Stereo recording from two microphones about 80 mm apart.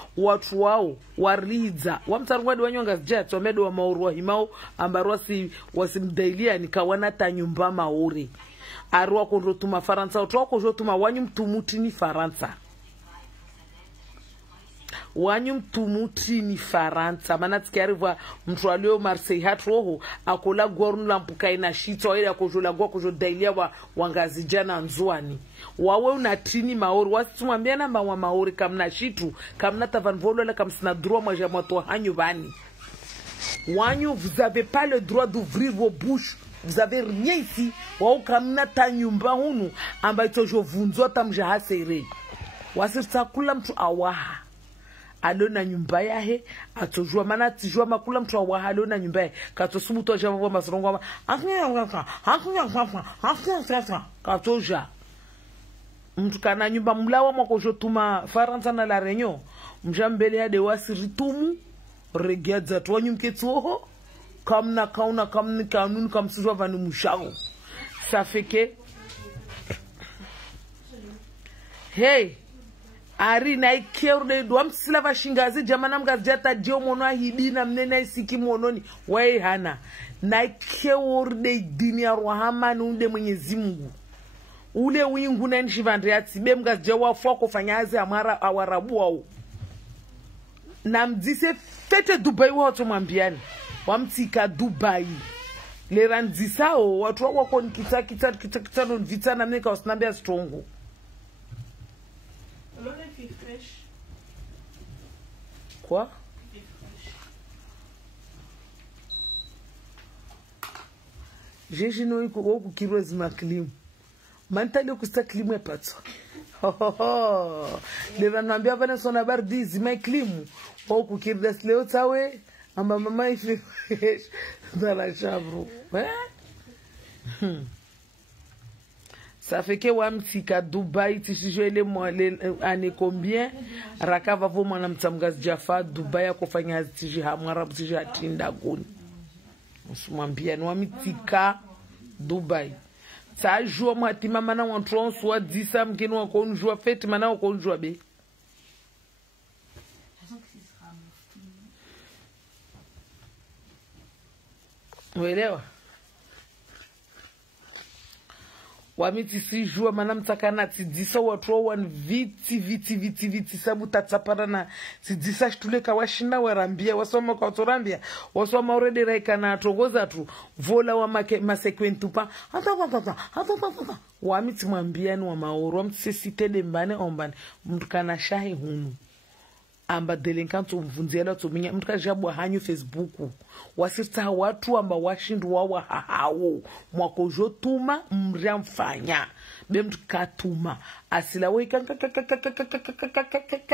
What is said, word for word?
watu wao warliza wamtari wadi wanyonga jatu wamedo wa mauru wa himao ambaru wasi wasimdailia nikawanata nyumba mauri arwa kondotuma Faransa otuwa kondotuma wanyu mtumuti ni Faransa wanyu mtumuti ni Faransa manatiki arivwa mtu walio Marseille hatroho akola gwarunu lampuka ina shito wa ili akojola gwa kojodailia wa wangazijana nzuani wawe unatini maori wasitumambia namba wa maori kamna shitu kamna tavanvolo la kamsina droit mwaja mwato hanyu bani wanyu vous avez pas le droit d'ouvrir vos bouches vous avez rien ici wao kamna tanyumba hunu amba itojo vunzo tamja hasere wasirta kula mtu awaha alona nyumba yahe atojua mana tijua makula mtu awaha alona nyumba yahe katosubu toja mwa masrongo katoja mtu kana nyumba mlawa mwakojotuma Faransa na la Réunion mjambele ya dewa siritumu regiadza tuwanyu mketuoho kamna kauna kamni kanunu kamsujwa vanu mushao safeke hey ari na ikerde do amsila bashingazi jamana mgazjata dio mono hidina mnena isiki mononi wai hana na ikerde dini ya rohama nunde Mwenyezi Mungu ule wingu na nshivandriati bemga jawa foko fanyazi amara awarabu wao na mdise fete Dubai watu mwambiani wamtika Dubai le randisao watu wako nikita kita kita kita non vita na mneka wasinambia strongo quoi jeje no iko woku kirozi maklimu mantali kusta klimu epato le vanambia vana sona bardizi mai klimu woku kirdas leo tawe amba mama ifi dala chabro eh ça fait que wamtika Dubai tisijele mwale ane combien rakava vo mwana mtamgazi jafa Dubai akofanya tiji hamara tiji atinda goni usumwambia ni wamitika Dubai sa jour matima mana wantron soit dix sam kenu akon jour fête mana akon jour be uelewa wamiti si jour mana mtakana ti disa watu wan viti viti viti viti sabu tatsapara na ti disa shtule kawashina warambia wasoma kwa torambia wasoma already raika na togoza tu vola wa make masekwentupa hata hata hata hata wamiti mwambia ni wa maoro mtse sitede mbane ombane mtukana shahi hunu amba delinkanto mvunziela tuminya mtuka jabu hanyu Facebook wasita watu amba washindu wawa hao mwakojotuma mriamfanya bemtukatuma asilawe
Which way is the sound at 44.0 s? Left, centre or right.
Right.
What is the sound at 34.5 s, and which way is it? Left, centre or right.
Speech, right.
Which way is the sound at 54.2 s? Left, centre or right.
Right.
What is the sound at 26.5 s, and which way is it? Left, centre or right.
Speech, right.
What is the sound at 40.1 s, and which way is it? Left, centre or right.
Speech, right.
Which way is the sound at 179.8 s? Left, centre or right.
Centre.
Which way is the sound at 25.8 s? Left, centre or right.
Centre.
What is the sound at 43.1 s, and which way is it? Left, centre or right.
Speech, right.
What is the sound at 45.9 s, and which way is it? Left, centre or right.
Speech, centre.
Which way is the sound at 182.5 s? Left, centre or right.
Right.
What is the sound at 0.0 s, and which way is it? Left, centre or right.
Speech, right.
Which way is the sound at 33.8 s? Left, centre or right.
Right.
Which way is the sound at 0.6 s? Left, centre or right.
Centre.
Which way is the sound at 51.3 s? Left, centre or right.
Right.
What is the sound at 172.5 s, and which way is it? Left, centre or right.
Speech, right.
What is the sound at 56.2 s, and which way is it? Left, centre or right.
Speech, right.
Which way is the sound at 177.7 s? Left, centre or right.
Right.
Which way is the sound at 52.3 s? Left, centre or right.
Right.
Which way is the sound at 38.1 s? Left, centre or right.
Right.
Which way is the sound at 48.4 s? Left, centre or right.
Centre.